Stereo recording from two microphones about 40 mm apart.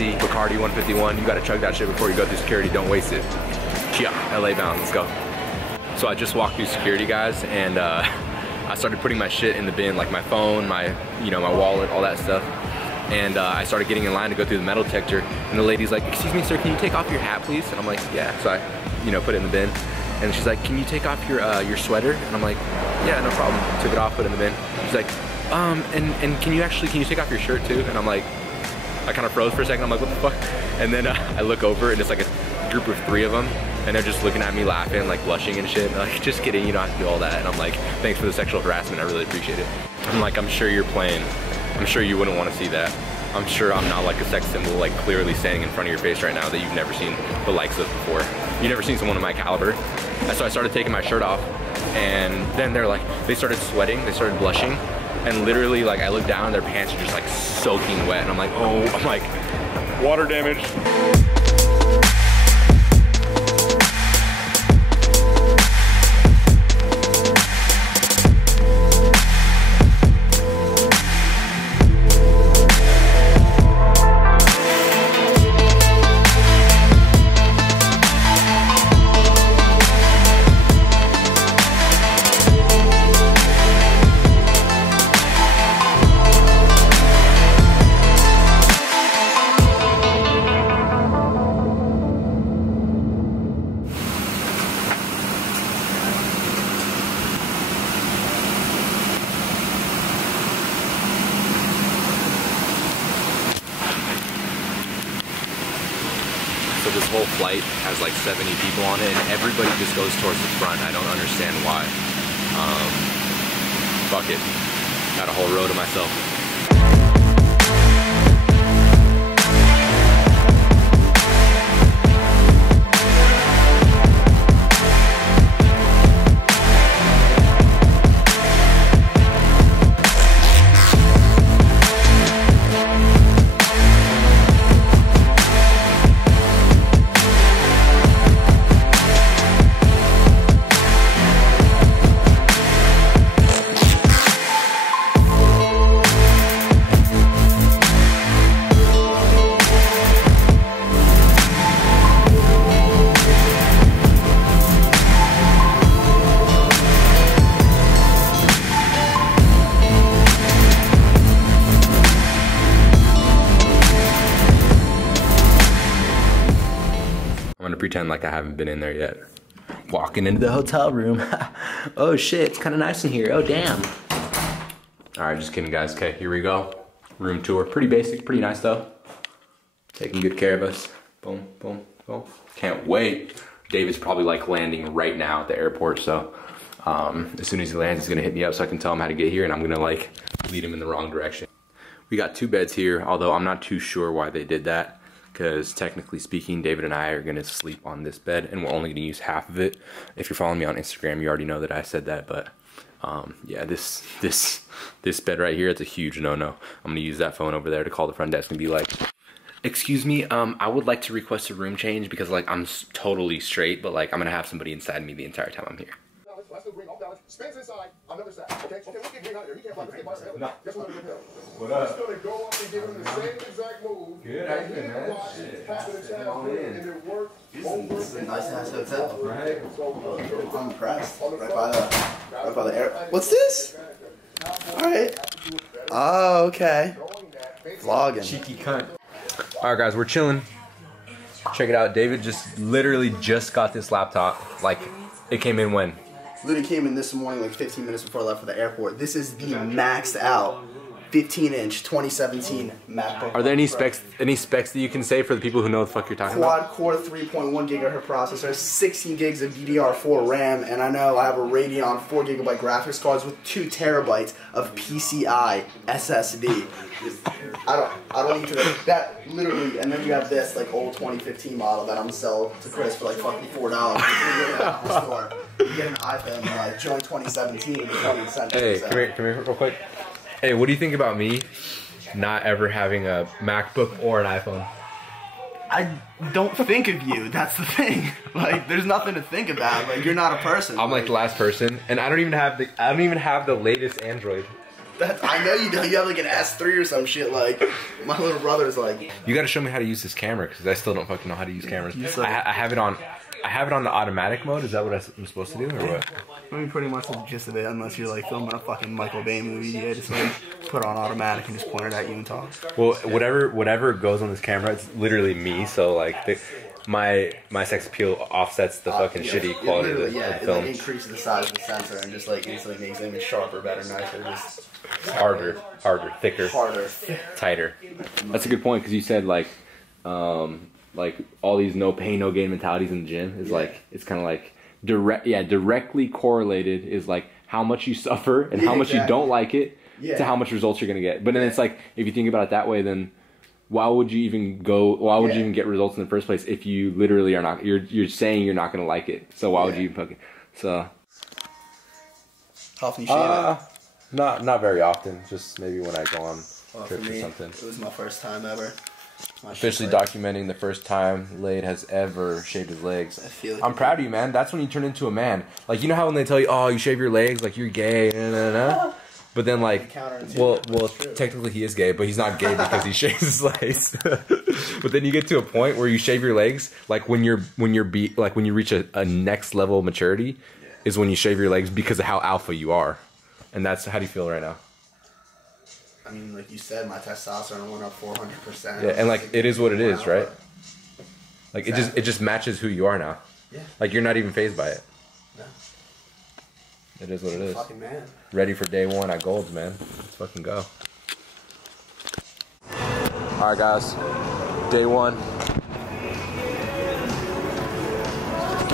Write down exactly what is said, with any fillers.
Bacardi one fifty-one. You gotta chug that shit before you go through security. Don't waste it. Yeah, L A bound, let's go. So I just walked through security, guys, and uh, I started putting my shit in the bin, like my phone, my, you know, my wallet, all that stuff. And uh, I started getting in line to go through the metal detector, and the lady's like, excuse me, sir, can you take off your hat, please? And I'm like, yeah. So I, you know, put it in the bin. And she's like, can you take off your uh, your sweater? And I'm like, yeah, no problem. Took it off, put it in the bin. She's like, um, and, and can you actually, can you take off your shirt too? And I'm like, I kind of froze for a second. I'm like, what the fuck? And then uh, I look over, and it's like a group of three of them, and they're just looking at me laughing, like blushing and shit. And like, just kidding, you don't have to do all that. And I'm like, thanks for the sexual harassment, I really appreciate it. I'm like, I'm sure you're playing. I'm sure you wouldn't want to see that. I'm sure I'm not like a sex symbol, like clearly standing in front of your face right now that you've never seen the likes of before. You've never seen someone of my caliber. And so I started taking my shirt off, and then they're like, they started sweating, they started blushing, and literally like I look down, their pants are just like soaking wet, and I'm like, oh, I'm like, water damage. So this whole flight has like seventy people on it, and everybody just goes towards the front. I don't understand why. Um, fuck it. Got a whole row to myself. I'm gonna pretend like I haven't been in there yet. Walking into the hotel room. Oh shit, it's kind of nice in here. Oh damn. All right, just kidding, guys. Okay, here we go. Room tour. Pretty basic, pretty nice though. Taking good care of us. Boom, boom, boom. Can't wait. David's probably like landing right now at the airport, so um, as soon as he lands, he's gonna hit me up so I can tell him how to get here, and I'm gonna like lead him in the wrong direction. We got two beds here, although I'm not too sure why they did that, because technically speaking, David and I are gonna sleep on this bed, and we're only gonna use half of it. If you're following me on Instagram, you already know that I said that, but um, yeah, this this this bed right here, it's a huge no-no. I'm gonna use that phone over there to call the front desk and be like, excuse me, um, I would like to request a room change because like I'm totally straight, but like I'm gonna have somebody inside me the entire time I'm here. Balance, let's go green off balance, spins inside, another sack. Okay, okay, let's get green out of there. He can't fly. Let's get by ourselves. No. Guess what we're going to do? What up? We're going to go up and give him the same exact move. Good, I can, man. Shit. Happen to tap and it worked. This is a nice ass hotel. Right. So, I'm impressed. Right by the, right by the air. What's this? Alright. Oh, okay. Vlogging. Cheeky cunt. Alright, guys, we're chilling. Check it out. David just literally just got this laptop. Like, it came in when? Literally came in this morning, like fifteen minutes before I left for the airport. This is the maxed out fifteen inch twenty seventeen MacBook. Are there any specs any specs that you can say for the people who know what the fuck you're talking Quad about? Quad core three point one gigahertz processor, sixteen gigs of D D R four RAM, and I know I have a Radeon four gigabyte graphics cards with two terabytes of P C I S S D. I don't I don't need to that literally, and then you have this like old twenty fifteen model that I'm gonna sell to Chris for like fucking four dollars. You get an iPhone like join twenty seventeen. Hey, come here, come here real quick. Hey, what do you think about me not ever having a MacBook or an iPhone? I don't think of you. That's the thing. Like, there's nothing to think about. Like, you're not a person. I'm like the last person, and I don't even have the. I don't even have the latest Android. That's, I know you do. You have like an S three or some shit. Like, my little brother's like. You got to show me how to use this camera because I still don't fucking know how to use cameras. I, I have it on. I have it on the automatic mode. Is that what I'm supposed to do, or what? I mean, pretty much the gist of it, unless you're like filming a fucking Michael Bay movie. Yeah, just like put on automatic and just point it at you and talk. Well, whatever whatever goes on this camera, it's literally me. So like, the, my my sex appeal offsets the fucking uh, shitty quality of the, yeah, of the film. Yeah, it like, increases the size of the sensor and just like instantly makes the image sharper, better, nicer, just harder, harder, thicker, harder, tighter. That's a good point because you said like. Um, like all these no pain no gain mentalities in the gym is yeah. like it's kind of like direct yeah directly correlated is like how much you suffer and yeah, how much exactly. you don't like it yeah. to how much results you're gonna get. But then it's like if you think about it that way, then why would you even go why would yeah. you even get results in the first place if you literally are not you're you're saying you're not gonna like it, so why yeah. would you even fucking so how often you shave uh, it? not not very often, just maybe when I go on well, trips me, or something. It was my first time ever. Officially documenting the first time Lade has ever shaved his legs. I feel like I'm proud of you, man. That's when you turn into a man. Like, you know how when they tell you, oh, you shave your legs, like you're gay, nah, nah, nah. But then like, well, well, technically he is gay, but he's not gay because he shaves his legs. But then you get to a point where you shave your legs, like when you're when you're be like when you reach a, a next level of maturity, yeah. is when you shave your legs because of how alpha you are. And that's how do you feel right now? I mean, like you said, my testosterone went up four hundred percent. Yeah, and like, it is what it is, right? Like, exactly. it just it just matches who you are now. Yeah. Like, you're not even fazed by it. No. It is what it is. Fucking man. Ready for day one at Gold's, man. Let's fucking go. Alright, guys. Day one.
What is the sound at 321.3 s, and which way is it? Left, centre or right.
A man's voice, right.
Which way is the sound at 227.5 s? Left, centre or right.
Centre.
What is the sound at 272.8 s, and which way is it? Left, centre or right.
Speech, centre.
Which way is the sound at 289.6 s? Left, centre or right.
Centre.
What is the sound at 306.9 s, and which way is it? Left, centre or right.
Speech, right.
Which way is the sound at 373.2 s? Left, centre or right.
Left.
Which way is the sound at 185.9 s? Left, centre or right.
Left.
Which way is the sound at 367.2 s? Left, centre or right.
Centre.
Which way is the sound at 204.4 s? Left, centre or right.
Centre.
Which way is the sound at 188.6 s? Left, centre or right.
Centre.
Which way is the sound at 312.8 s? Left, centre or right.
Centre.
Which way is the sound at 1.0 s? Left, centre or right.
Centre.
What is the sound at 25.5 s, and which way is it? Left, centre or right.
Speech, centre.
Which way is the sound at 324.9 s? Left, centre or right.
Right.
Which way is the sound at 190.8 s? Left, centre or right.
Centre.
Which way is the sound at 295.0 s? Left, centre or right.
Centre.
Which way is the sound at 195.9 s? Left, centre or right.
Centre.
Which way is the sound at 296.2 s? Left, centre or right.
Right.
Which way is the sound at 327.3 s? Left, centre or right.
Centre.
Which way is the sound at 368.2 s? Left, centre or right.
Centre.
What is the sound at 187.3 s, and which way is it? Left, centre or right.
Speech, left.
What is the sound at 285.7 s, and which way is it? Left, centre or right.
A man's voice, left.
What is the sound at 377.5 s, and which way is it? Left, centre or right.
Speech, centre.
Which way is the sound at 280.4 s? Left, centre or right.
Left.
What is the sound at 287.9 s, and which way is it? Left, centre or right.
Speech, centre.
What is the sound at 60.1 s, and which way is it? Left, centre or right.
Speech, centre.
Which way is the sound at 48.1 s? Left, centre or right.
Centre.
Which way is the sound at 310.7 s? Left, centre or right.
Right.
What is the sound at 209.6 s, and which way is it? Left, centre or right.
Speech, centre.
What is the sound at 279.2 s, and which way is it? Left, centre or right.
Speech, left.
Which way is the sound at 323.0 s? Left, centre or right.
Right.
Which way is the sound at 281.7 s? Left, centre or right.
Centre.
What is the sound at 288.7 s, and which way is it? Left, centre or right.
Speech, centre.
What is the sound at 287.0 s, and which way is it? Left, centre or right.
Speech, left.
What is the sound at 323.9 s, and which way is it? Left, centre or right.
A man's voice, right.